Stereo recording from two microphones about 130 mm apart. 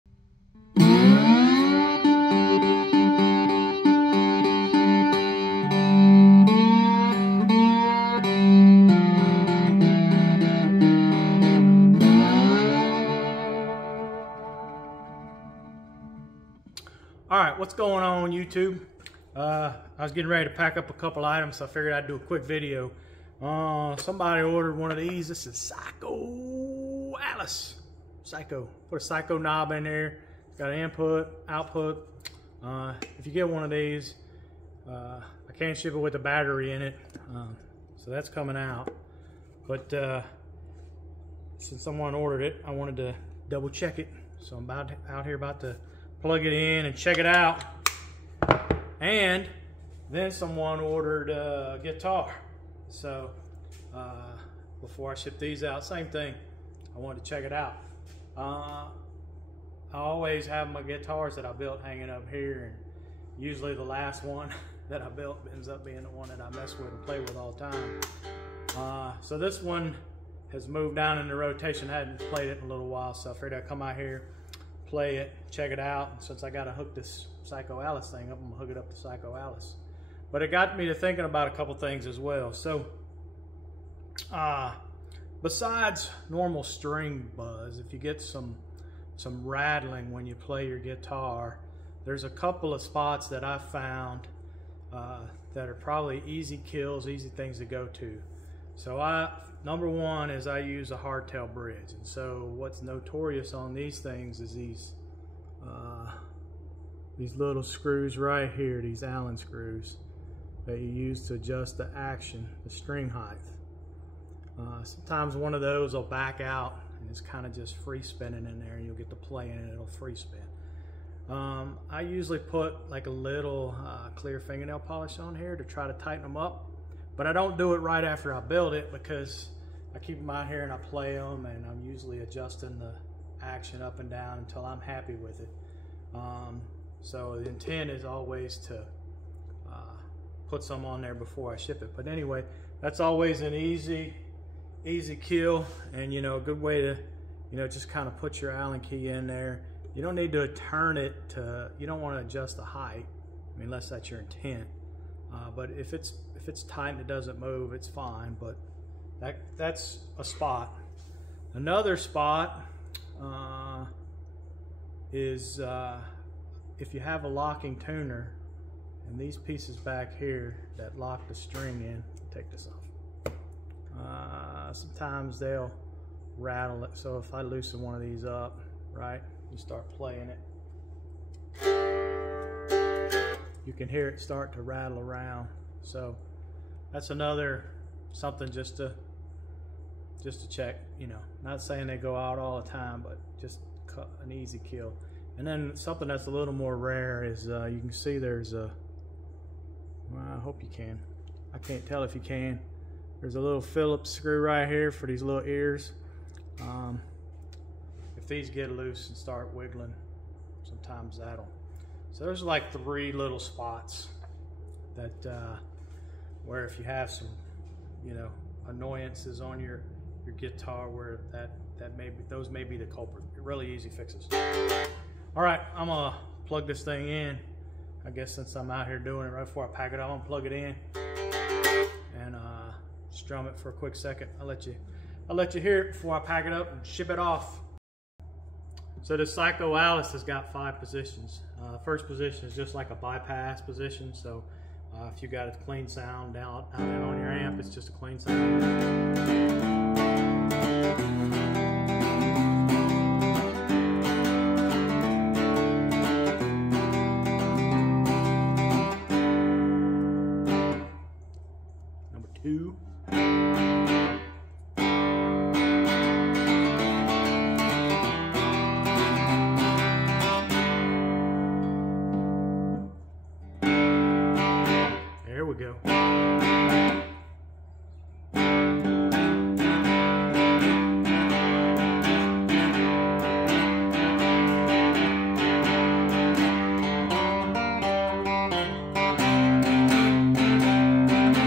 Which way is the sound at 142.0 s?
20° right (ahead or behind).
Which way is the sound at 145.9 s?
25° right (ahead or behind).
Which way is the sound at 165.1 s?
15° right (ahead or behind).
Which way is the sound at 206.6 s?
25° right (ahead or behind).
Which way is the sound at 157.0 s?
10° right (ahead or behind).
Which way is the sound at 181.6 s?
10° left (ahead or behind).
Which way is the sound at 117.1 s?
15° right (ahead or behind).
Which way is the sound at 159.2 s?
10° left (ahead or behind).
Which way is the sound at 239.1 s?
10° right (ahead or behind).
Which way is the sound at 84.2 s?
5° right (ahead or behind).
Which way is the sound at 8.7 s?
35° left (ahead or behind).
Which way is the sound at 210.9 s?
5° right (ahead or behind).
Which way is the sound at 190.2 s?
10° right (ahead or behind).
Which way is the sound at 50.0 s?
15° right (ahead or behind).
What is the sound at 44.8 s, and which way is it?
A man's voice, 5° right (ahead or behind).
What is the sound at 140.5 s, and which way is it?
Speech, centre (ahead or behind).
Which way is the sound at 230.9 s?
5° right (ahead or behind).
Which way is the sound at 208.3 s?
Centre (ahead or behind).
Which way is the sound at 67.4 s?
5° right (ahead or behind).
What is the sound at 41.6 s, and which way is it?
A man's voice, 15° right (ahead or behind).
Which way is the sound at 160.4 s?
5° right (ahead or behind).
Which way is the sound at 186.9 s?
5° right (ahead or behind).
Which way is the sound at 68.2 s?
5° right (ahead or behind).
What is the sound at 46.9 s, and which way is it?
Speech, centre (ahead or behind).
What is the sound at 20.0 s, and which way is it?
A man's voice, centre (ahead or behind).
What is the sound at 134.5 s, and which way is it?
A man's voice, 20° right (ahead or behind).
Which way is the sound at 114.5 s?
20° right (ahead or behind).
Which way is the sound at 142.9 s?
5° right (ahead or behind).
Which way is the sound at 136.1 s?
10° right (ahead or behind).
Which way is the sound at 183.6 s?
20° right (ahead or behind).